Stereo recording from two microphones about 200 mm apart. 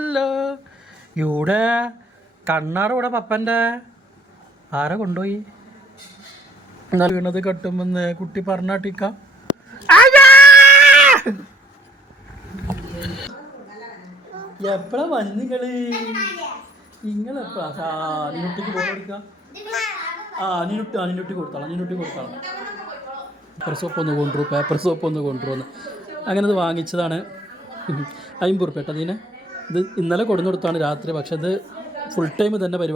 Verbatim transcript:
അല്ലോ ഇവിടെ കണ്ണാറ് ഇവിടെ പപ്പൻ്റെ ആരെ കൊണ്ടുപോയി എന്നാൽ വീണത് കെട്ടുമെന്ന് കുട്ടി പറഞ്ഞാട്ടിക്ക എപ്പഴാ വന്നിങ്ങള് നിങ്ങളെപ്പഴാ നിനുട്ടിക്ക് പോയി കൊടുക്കാം ആ നിനുട്ടി ആ നിനുട്ടി കൊടുത്താളാം നിനുട്ടി കൊടുത്താളാം പേപ്പർ സോപ്പ് ഒന്ന് കൊണ്ടുവരും പേപ്പർ സോപ്പ് ഒന്ന് കൊണ്ടുവരുന്നു അങ്ങനെ അത് വാങ്ങിച്ചതാണ് അമ്പത് റുപ്യ കേട്ടോ അതിന് ഇത് ഇന്നലെ കൊടുന്നു കൊടുത്താണ് രാത്രി പക്ഷെ അത് ഫുൾ ടൈം തന്നെ പരിപാടി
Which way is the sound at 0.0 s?
5° right (ahead or behind).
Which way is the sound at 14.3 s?
20° right (ahead or behind).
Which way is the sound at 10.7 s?
5° right (ahead or behind).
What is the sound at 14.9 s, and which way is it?
A man's voice, centre (ahead or behind).